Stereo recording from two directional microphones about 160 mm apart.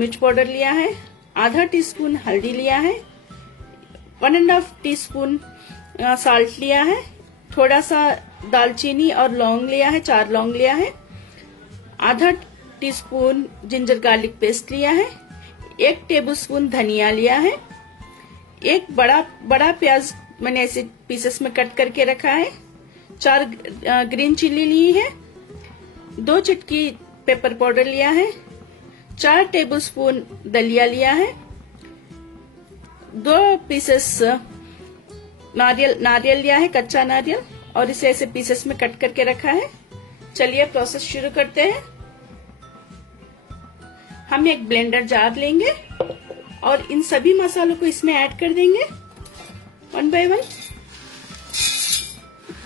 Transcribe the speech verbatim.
मिर्च पाउडर लिया है, आधा टीस्पून हल्दी लिया है, one and half tea spoon salt लिया है, थोड़ा सा दालचीनी और लौंग लिया है, चार लौंग लिया है, आधा टीस्पून जिंजर गार्लिक पेस्ट लिया है, एक टेबलस्पून धनिया लिया है, एक बड़ा बड़ा प्याज मैंने ऐसे पीसेस में कट करके रखा है, चार ग्रीन चिल्ली ली है, दो चुटकी पेपर पाउडर लिया है, चार टेबलस्पून दलिया लिया है, दो पीसेस नारियल नारियल लिया है, कच्चा नारियल, और इसे ऐसे पीसेस में कट करके रखा है। चलिए प्रोसेस शुरू करते हैं। हम एक ब्लेंडर जार लेंगे और इन सभी मसालों को इसमें ऐड कर देंगे वन बाय वन।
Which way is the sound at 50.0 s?
70° left (ahead or behind).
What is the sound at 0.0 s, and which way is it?
A woman's voice, 65° left (ahead or behind).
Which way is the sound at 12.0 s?
65° left (ahead or behind).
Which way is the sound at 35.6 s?
65° left (ahead or behind).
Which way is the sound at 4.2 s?
60° left (ahead or behind).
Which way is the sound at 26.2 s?
65° left (ahead or behind).